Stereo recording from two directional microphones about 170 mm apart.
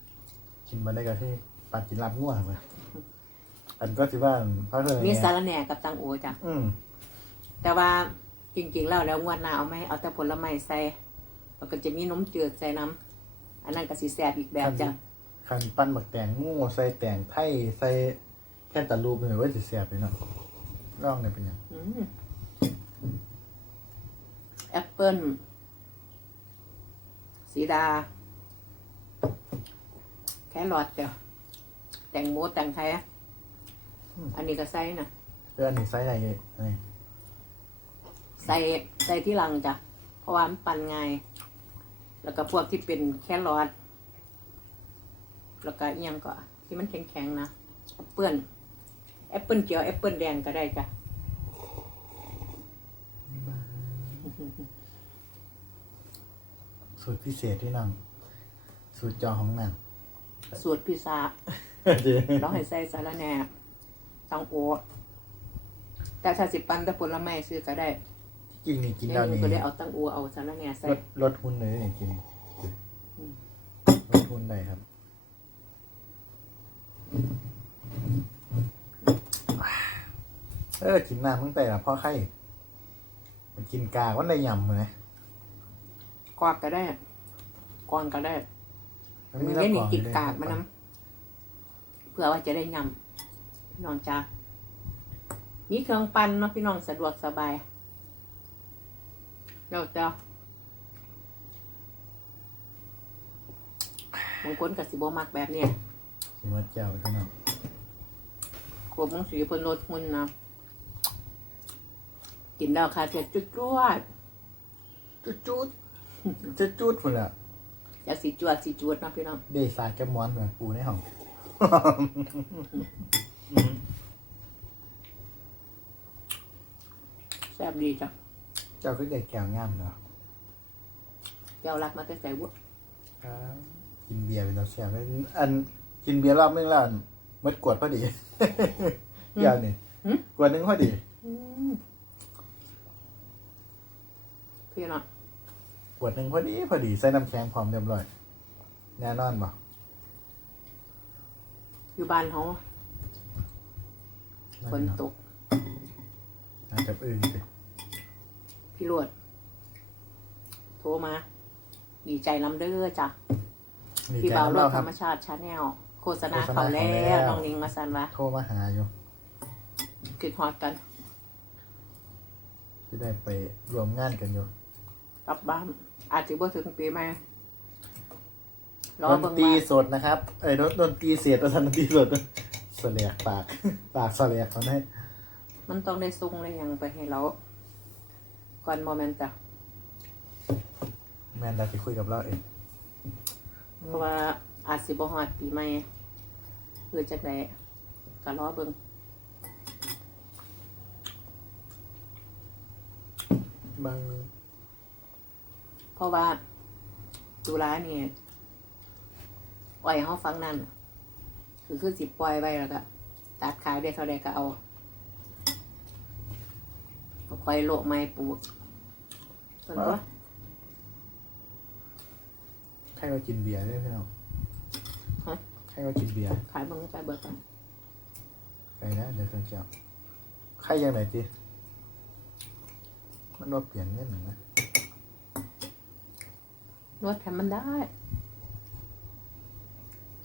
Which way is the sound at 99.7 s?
10° left (ahead or behind).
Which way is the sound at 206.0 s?
15° left (ahead or behind).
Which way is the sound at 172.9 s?
15° right (ahead or behind).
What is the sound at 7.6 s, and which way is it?
Speech, 15° left (ahead or behind).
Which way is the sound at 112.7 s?
15° left (ahead or behind).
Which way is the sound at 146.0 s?
20° right (ahead or behind).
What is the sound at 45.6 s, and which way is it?
Speech, 15° left (ahead or behind).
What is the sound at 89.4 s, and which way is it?
Speech, 15° right (ahead or behind).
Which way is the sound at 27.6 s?
15° left (ahead or behind).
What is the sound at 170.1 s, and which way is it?
Speech, 15° left (ahead or behind).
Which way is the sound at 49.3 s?
15° left (ahead or behind).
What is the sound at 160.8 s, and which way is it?
Speech, 10° left (ahead or behind).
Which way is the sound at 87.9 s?
15° left (ahead or behind).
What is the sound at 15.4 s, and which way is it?
Speech, 20° right (ahead or behind).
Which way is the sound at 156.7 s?
20° right (ahead or behind).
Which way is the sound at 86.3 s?
15° left (ahead or behind).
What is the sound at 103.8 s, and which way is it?
Finger snapping, 20° right (ahead or behind).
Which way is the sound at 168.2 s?
20° right (ahead or behind).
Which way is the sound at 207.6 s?
15° left (ahead or behind).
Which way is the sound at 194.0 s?
15° left (ahead or behind).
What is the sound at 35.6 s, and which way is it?
Speech, 15° right (ahead or behind).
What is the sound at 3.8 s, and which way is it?
Speech, 20° right (ahead or behind).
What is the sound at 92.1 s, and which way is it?
A woman's voice, 15° left (ahead or behind).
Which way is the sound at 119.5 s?
20° right (ahead or behind).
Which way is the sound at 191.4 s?
20° right (ahead or behind).